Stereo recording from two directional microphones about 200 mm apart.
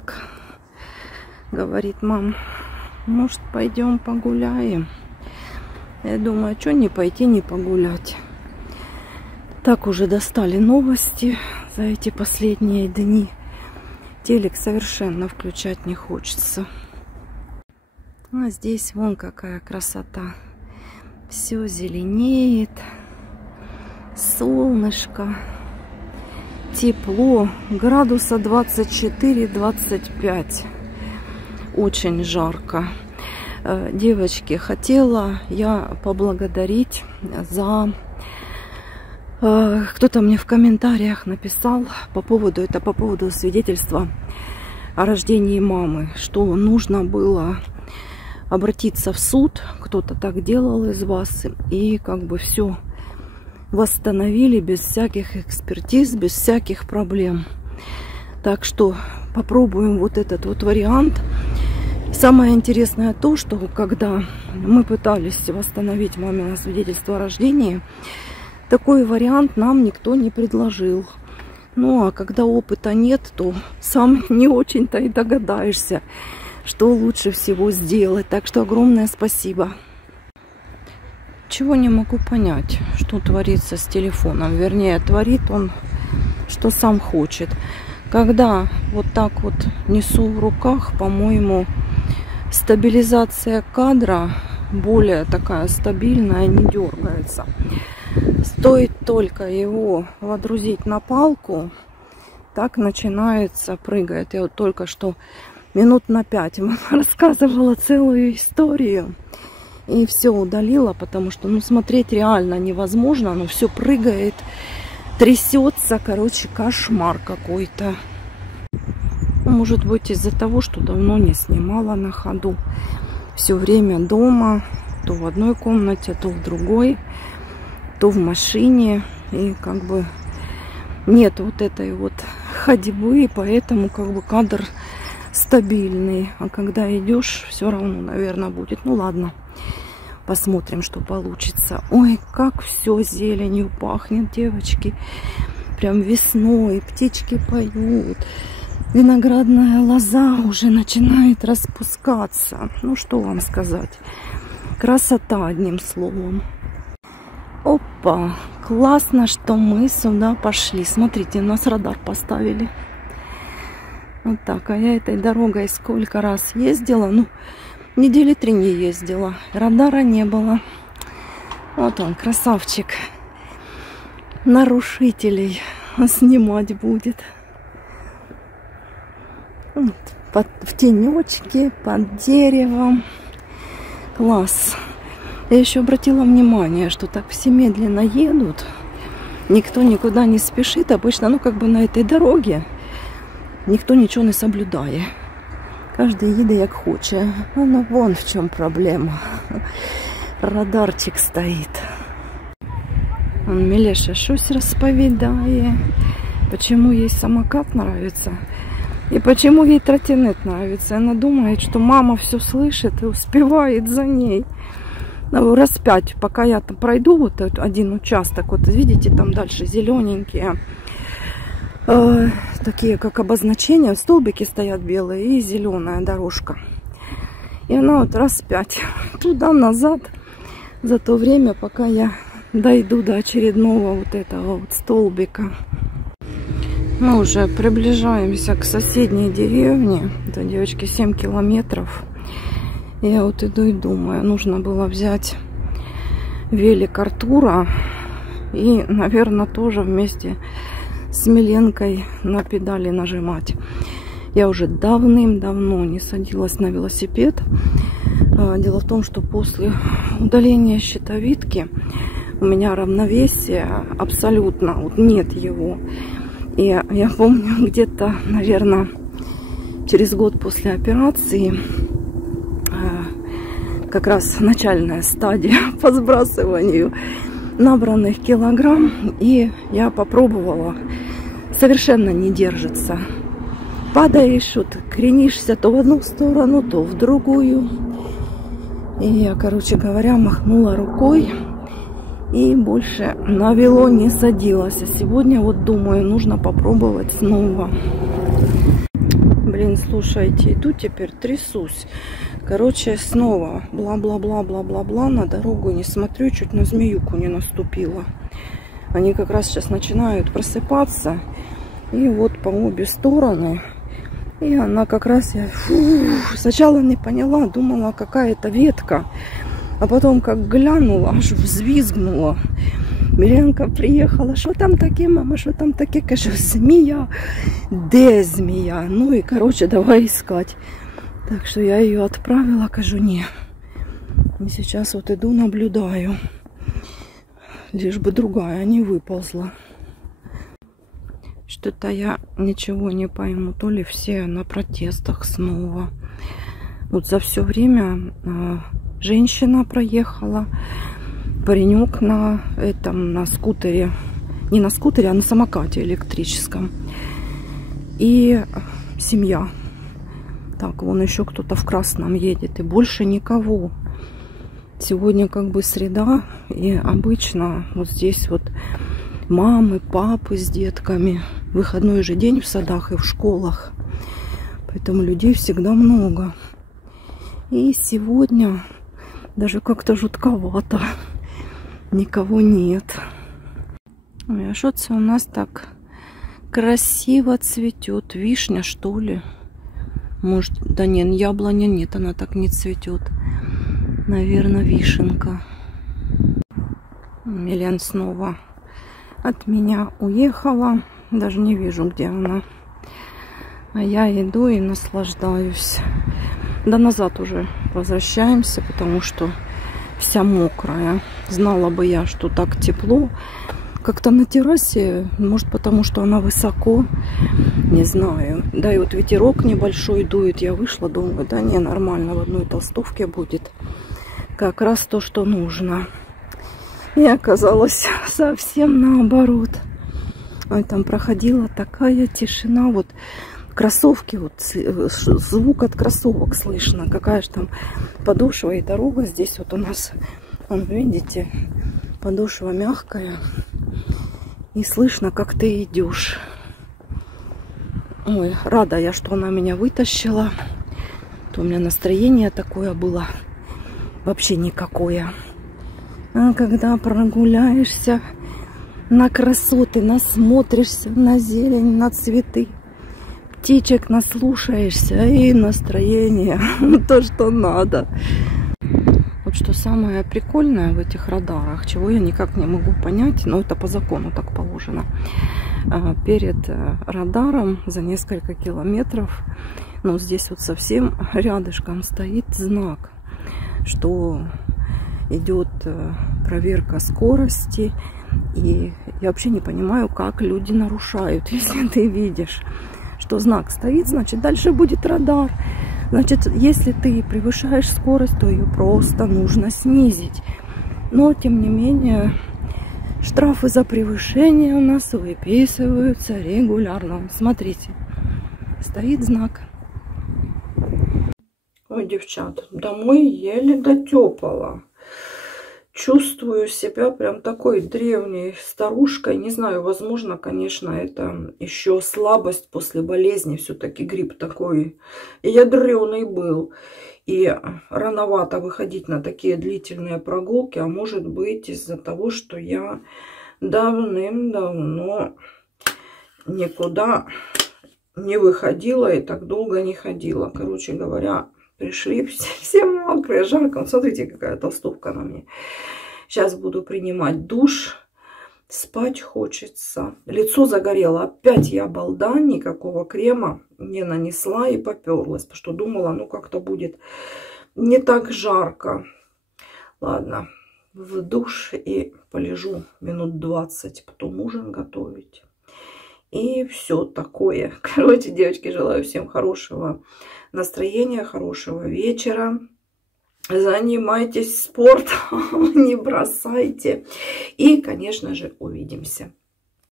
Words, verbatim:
Говорит: мам, может, пойдем погуляем? Я думаю, что не пойти, не погулять. Так уже достали новости за эти последние дни. Телек совершенно включать не хочется. А здесь вон какая красота. Все зеленеет. Солнышко. Тепло. Градуса двадцать четыре — двадцать пять. Очень жарко. Девочки, хотела я поблагодарить за... Кто-то мне в комментариях написал по поводу, это по поводу свидетельства о рождении мамы, что нужно было обратиться в суд. Кто-то так делал из вас, и как бы все восстановили без всяких экспертиз, без всяких проблем. Так что попробуем вот этот вот вариант. Самое интересное то, что когда мы пытались восстановить мамино свидетельство о рождении, такой вариант нам никто не предложил. Ну, а когда опыта нет, то сам не очень-то и догадаешься, что лучше всего сделать. Так что огромное спасибо. Чего не могу понять, что творится с телефоном. Вернее, творит он, что сам хочет. Когда вот так вот несу в руках, по-моему, стабилизация кадра более такая стабильная, не дергается. Стоит только его водрузить на палку, так начинается прыгать. Я вот только что минут на пять рассказывала целую историю и все удалила, потому что ну смотреть реально невозможно. Оно все прыгает, трясется, короче, кошмар какой-то. Может быть, из-за того, что давно не снимала на ходу. Все время дома, то в одной комнате, то в другой, то в машине. И как бы нет вот этой вот ходьбы, поэтому как бы кадр стабильный. А когда идешь, все равно, наверное, будет. Ну ладно, посмотрим, что получится. Ой, как все зеленью пахнет, девочки. Прям весной, птички поют. Виноградная лоза уже начинает распускаться. Ну, что вам сказать. Красота, одним словом. Опа, классно, что мы сюда пошли. Смотрите, у нас радар поставили. Вот так, а я этой дорогой сколько раз ездила, ну, недели три не ездила, радара не было. Вот он, красавчик. Нарушителей снимать будет. Вот, под, в тенечке, под деревом. Класс. Я еще обратила внимание, что так все медленно едут. Никто никуда не спешит. Обычно, ну, как бы на этой дороге никто ничего не соблюдает. Каждый едет як хоче. Ну, вон в чем проблема. Радарчик стоит. Он Мілеша щось розповідає. Почему ей самокат нравится. И почему ей тротинет нравится. Она думает, что мама все слышит и успевает за ней. Ну, раз пять, пока я там пройду вот этот один участок. Вот видите, там дальше зелененькие. Э, такие как обозначения. Столбики стоят белые и зеленая дорожка. И она вот раз пять туда-назад. За то время, пока я дойду до очередного вот этого вот столбика. Мы уже приближаемся к соседней деревне. Это, девочки, семь километров. Я вот иду и думаю, нужно было взять велик Артура. И, наверное, тоже вместе с Миленкой на педали нажимать. Я уже давным-давно не садилась на велосипед. Дело в том, что после удаления щитовидки у меня равновесие абсолютно, вот нет его. И я помню, где-то, наверное, через год после операции, как раз начальная стадия по сбрасыванию набранных килограмм, и я попробовала, совершенно не держится. Падаешь, вот, кренишься то в одну сторону, то в другую. И я, короче говоря, махнула рукой и больше на вело не садилась. А сегодня вот думаю, нужно попробовать снова. Блин, слушайте, иду теперь, трясусь. Короче, снова бла-бла-бла-бла-бла-бла на дорогу не смотрю, чуть на змеюку не наступила. Они как раз сейчас начинают просыпаться. И вот по обе стороны. И она как раз... Я, фу, сначала не поняла, думала, какая-то ветка. А потом как глянула, аж взвизгнула. Миленка приехала, что там таке, мама, что там таке? Кажу, змея. Де змея? Ну и, короче, давай искать. Так что я ее отправила, кажу, не. И сейчас вот иду, наблюдаю. Лишь бы другая не выползла. Что-то я ничего не пойму. То ли все на протестах снова. Вот за все время э, женщина проехала. Паренек на этом, на скутере. Не на скутере, а на самокате электрическом. И семья. Так, вон еще кто-то в красном едет. И больше никого. Сегодня как бы среда. И обычно вот здесь вот мамы, папы с детками. Выходной же день в садах и в школах. Поэтому людей всегда много. И сегодня даже как-то жутковато. Никого нет. Ой, а что это у нас так красиво цветет? Вишня, что ли? Может, да нет, яблоня нет, она так не цветет. Наверное, вишенка. Милен снова от меня уехала. Даже не вижу, где она. А я иду и наслаждаюсь. Да назад уже возвращаемся, потому что вся мокрая. Знала бы я, что так тепло. Как-то на террасе, может, потому что она высоко, не знаю. Да, и вот ветерок небольшой дует. Я вышла, думаю, да не, нормально, в одной толстовке будет. Как раз то, что нужно. И оказалось совсем наоборот. Ой, там проходила такая тишина. Вот кроссовки, вот звук от кроссовок слышно. Какая же там подошва и дорога здесь вот у нас. Вон, видите, подошва мягкая. И слышно, как ты идешь. Ой, рада я, что она меня вытащила. То у меня настроение такое было. Вообще никакое. А когда прогуляешься на красоты, насмотришься на зелень, на цветы, птичек наслушаешься, и настроение то, что надо. Вот что самое прикольное в этих радарах, чего я никак не могу понять, но это по закону так положено. Перед радаром за несколько километров, ну здесь вот совсем рядышком стоит знак, что идет проверка скорости. И я вообще не понимаю, как люди нарушают. Если ты видишь, что знак стоит, значит дальше будет радар. Значит, если ты превышаешь скорость, то ее просто нужно снизить. Но, тем не менее, штрафы за превышение у нас выписываются регулярно. Смотрите, стоит знак. Ой, девчат, домой еле дотёпала. Чувствую себя прям такой древней старушкой. Не знаю, возможно, конечно, это еще слабость после болезни. Все-таки грипп такой ядреный был. И рановато выходить на такие длительные прогулки. А может быть, из-за того, что я давным-давно никуда не выходила и так долго не ходила. Короче говоря, пришли все, все мокрые, жарко. Смотрите, какая толстовка на мне. Сейчас буду принимать душ. Спать хочется. Лицо загорело. Опять я балда, никакого крема не нанесла и поперлась. Потому что думала, ну как-то будет не так жарко. Ладно, в душ и полежу минут двадцать. Потом ужин готовить. И все такое. Короче, девочки, желаю всем хорошего настроения, хорошего вечера. Занимайтесь спортом, не бросайте. И, конечно же, увидимся.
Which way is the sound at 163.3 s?
10° right (ahead or behind).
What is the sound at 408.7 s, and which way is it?
Speech, 5° left (ahead or behind).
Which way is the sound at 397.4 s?
Centre (ahead or behind).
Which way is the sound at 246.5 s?
10° left (ahead or behind).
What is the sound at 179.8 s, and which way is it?
A woman's voice, 15° right (ahead or behind).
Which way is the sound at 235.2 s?
Centre (ahead or behind).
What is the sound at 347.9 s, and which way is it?
Speech, 10° left (ahead or behind).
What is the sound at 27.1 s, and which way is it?
Speech, 10° left (ahead or behind).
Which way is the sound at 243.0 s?
20° left (ahead or behind).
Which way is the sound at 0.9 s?
5° left (ahead or behind).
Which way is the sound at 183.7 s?
Centre (ahead or behind).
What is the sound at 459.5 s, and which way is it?
A woman's voice, 25° left (ahead or behind).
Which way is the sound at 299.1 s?
5° right (ahead or behind).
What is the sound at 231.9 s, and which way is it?
Speech, 15° left (ahead or behind).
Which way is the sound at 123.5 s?
20° left (ahead or behind).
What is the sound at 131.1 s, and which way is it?
Speech, 5° left (ahead or behind).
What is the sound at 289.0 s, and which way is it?
Speech, 20° left (ahead or behind).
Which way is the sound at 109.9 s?
20° left (ahead or behind).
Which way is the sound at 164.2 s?
5° right (ahead or behind).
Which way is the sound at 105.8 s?
15° left (ahead or behind).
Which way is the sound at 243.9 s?
10° left (ahead or behind).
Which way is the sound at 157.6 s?
10° right (ahead or behind).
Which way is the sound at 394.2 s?
5° right (ahead or behind).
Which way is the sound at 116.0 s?
15° left (ahead or behind).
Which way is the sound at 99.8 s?
15° left (ahead or behind).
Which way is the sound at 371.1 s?
5° right (ahead or behind).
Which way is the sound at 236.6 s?
Centre (ahead or behind).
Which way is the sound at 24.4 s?
5° left (ahead or behind).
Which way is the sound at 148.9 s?
30° left (ahead or behind).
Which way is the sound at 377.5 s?
5° left (ahead or behind).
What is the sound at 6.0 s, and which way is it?
Speech, centre (ahead or behind).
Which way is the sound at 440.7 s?
10° left (ahead or behind).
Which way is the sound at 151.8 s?
15° left (ahead or behind).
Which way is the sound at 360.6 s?
15° left (ahead or behind).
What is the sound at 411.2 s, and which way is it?
Speech, centre (ahead or behind).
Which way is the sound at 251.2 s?
15° left (ahead or behind).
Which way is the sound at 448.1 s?
20° left (ahead or behind).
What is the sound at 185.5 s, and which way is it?
Speech, centre (ahead or behind).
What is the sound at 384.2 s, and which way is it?
A woman's voice, centre (ahead or behind).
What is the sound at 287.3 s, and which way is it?
Speech, 25° left (ahead or behind).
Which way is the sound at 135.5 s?
15° left (ahead or behind).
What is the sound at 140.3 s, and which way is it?
Speech, 15° left (ahead or behind).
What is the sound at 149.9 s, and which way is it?
Speech, 10° left (ahead or behind).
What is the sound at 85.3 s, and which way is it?
Speech, 15° left (ahead or behind).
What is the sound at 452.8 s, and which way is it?
Speech, 5° left (ahead or behind).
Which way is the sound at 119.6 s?
Centre (ahead or behind).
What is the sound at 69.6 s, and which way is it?
Speech, 15° left (ahead or behind).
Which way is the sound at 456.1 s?
10° left (ahead or behind).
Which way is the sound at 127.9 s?
15° left (ahead or behind).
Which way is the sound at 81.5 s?
Centre (ahead or behind).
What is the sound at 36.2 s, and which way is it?
Speech, 5° left (ahead or behind).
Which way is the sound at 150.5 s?
25° left (ahead or behind).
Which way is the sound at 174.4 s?
Centre (ahead or behind).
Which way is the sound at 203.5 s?
5° left (ahead or behind).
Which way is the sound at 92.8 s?
Centre (ahead or behind).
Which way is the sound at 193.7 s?
5° left (ahead or behind).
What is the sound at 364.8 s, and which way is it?
Speech, 25° left (ahead or behind).